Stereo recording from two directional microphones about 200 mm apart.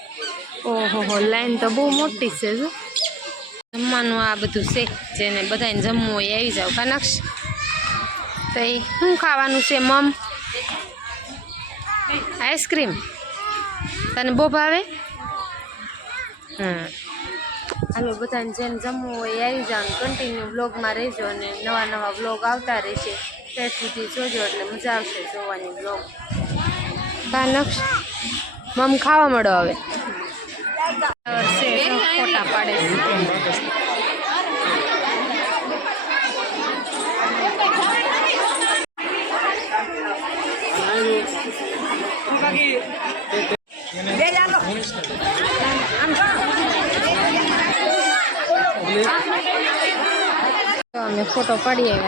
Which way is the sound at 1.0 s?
Centre (ahead or behind).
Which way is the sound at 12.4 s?
10° left (ahead or behind).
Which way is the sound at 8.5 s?
15° left (ahead or behind).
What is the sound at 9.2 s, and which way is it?
Speech, centre (ahead or behind).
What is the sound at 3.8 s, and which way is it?
Speech, centre (ahead or behind).